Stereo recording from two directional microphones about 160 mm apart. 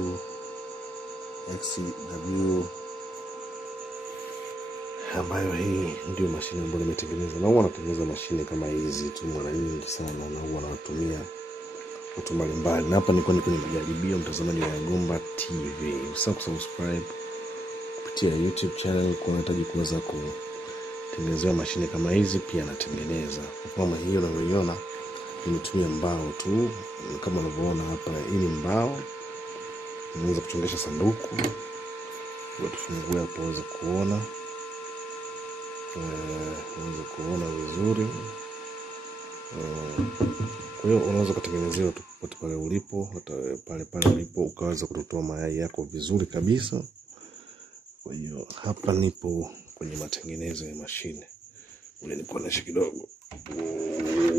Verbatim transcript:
X C W ambayo hii ndio mashine ambayo nimetengeneza, na huwa natengeneza mashine kama hizi tu mara nyingi sana, na huwa natumia watu mbalimbali. Na hapa niko kwenye majaribio, mtazamaji wa Yagomba T V. Usisahau kusubscribe kupitia YouTube channel kwa unahitaji kuweza kutengeneza mashine kama hizi, pia natengeneza. Kama hiyo unavyoiona nimetumia mbao tu, kama unavyoona hapa hii ni mbao. Naweza kuchongesha sanduku. Tufungue hapo uweze kuona. Eh, uweze kuona vizuri. Eh, kwa hiyo unaweza kutengenezea tu popote pale ulipo, hata pale pale ulipo ukaweza kutoa mayai yako vizuri kabisa. Kwa hiyo hapa nipo kwenye matengenezo ya mashine. Ule nikuonesha kidogo.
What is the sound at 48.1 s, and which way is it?
Speech, 30° right (ahead or behind).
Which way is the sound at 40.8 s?
5° right (ahead or behind).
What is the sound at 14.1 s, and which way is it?
Speech, 15° left (ahead or behind).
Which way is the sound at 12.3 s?
15° left (ahead or behind).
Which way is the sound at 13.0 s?
30° left (ahead or behind).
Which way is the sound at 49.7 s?
Centre (ahead or behind).